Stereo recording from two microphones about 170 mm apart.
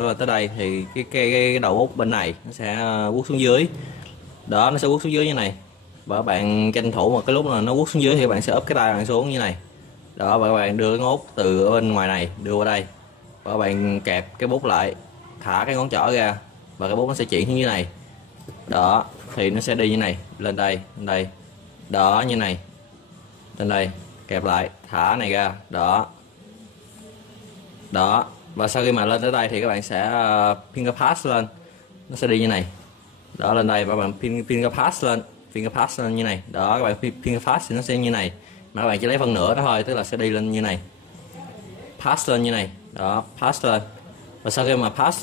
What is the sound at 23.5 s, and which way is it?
A man's voice, 45° left (ahead or behind).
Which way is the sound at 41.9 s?
45° left (ahead or behind).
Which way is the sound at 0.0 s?
45° left (ahead or behind).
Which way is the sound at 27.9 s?
45° left (ahead or behind).